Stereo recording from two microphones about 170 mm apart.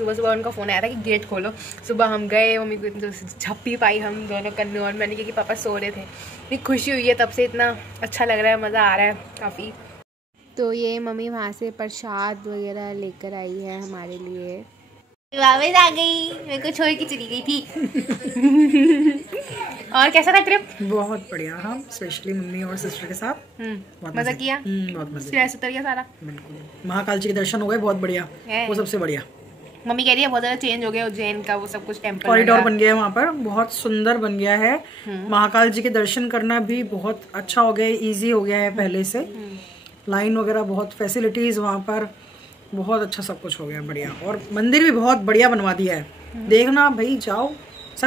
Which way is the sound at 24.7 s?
25° left (ahead or behind).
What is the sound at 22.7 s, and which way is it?
Speech, 20° left (ahead or behind).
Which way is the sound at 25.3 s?
5° left (ahead or behind).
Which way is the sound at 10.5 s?
20° right (ahead or behind).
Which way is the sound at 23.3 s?
5° left (ahead or behind).